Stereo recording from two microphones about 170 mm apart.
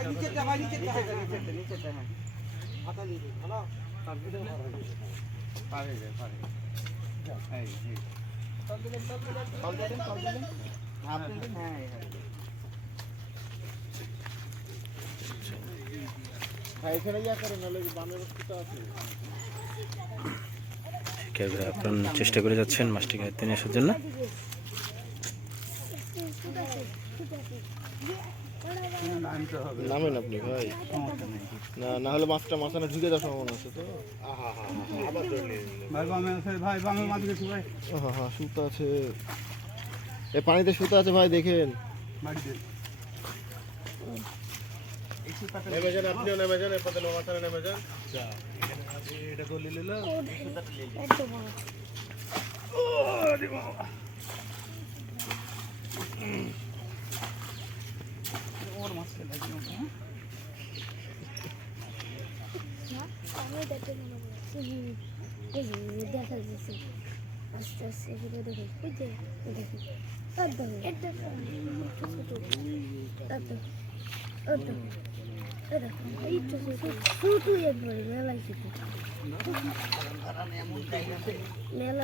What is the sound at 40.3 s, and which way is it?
Speech, 65° left (ahead or behind).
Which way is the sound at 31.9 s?
50° left (ahead or behind).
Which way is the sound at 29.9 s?
55° left (ahead or behind).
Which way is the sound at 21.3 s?
10° left (ahead or behind).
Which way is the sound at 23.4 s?
10° left (ahead or behind).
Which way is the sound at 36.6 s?
5° left (ahead or behind).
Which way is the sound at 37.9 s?
45° left (ahead or behind).